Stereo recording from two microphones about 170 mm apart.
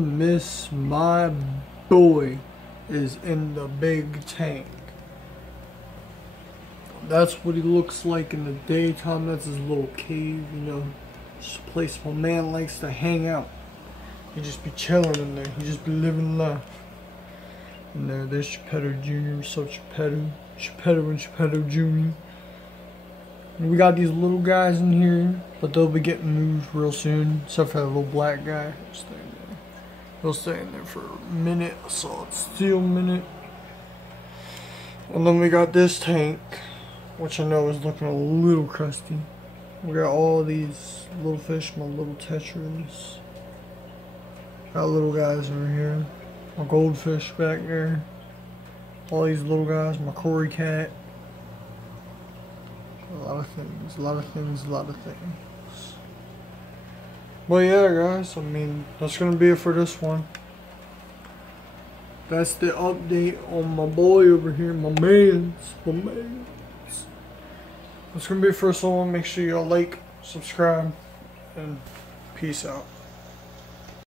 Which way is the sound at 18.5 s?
5° left (ahead or behind).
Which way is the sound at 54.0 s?
25° right (ahead or behind).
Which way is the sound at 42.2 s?
Centre (ahead or behind).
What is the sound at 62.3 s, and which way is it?
Speech, 10° left (ahead or behind).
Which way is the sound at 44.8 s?
20° right (ahead or behind).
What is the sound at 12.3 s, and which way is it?
Speech, 10° left (ahead or behind).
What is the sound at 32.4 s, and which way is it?
Speech, 15° left (ahead or behind).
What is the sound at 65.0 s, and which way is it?
Speech, 15° left (ahead or behind).